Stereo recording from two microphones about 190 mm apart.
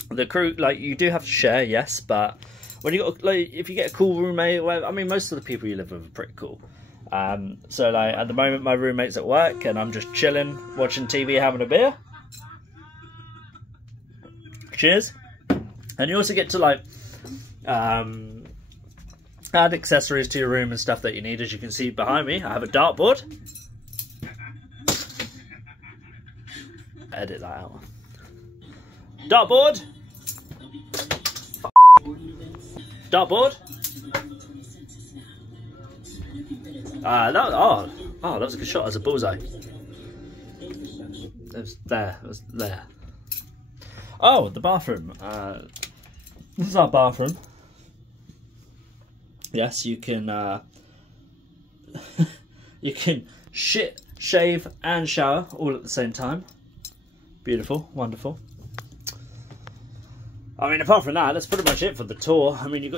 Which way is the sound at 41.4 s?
15° right (ahead or behind).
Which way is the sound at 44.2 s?
30° right (ahead or behind).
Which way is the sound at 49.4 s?
35° right (ahead or behind).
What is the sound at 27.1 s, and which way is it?
A man's voice, 10° right (ahead or behind).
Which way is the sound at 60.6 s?
10° right (ahead or behind).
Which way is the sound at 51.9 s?
35° right (ahead or behind).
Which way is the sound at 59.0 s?
15° right (ahead or behind).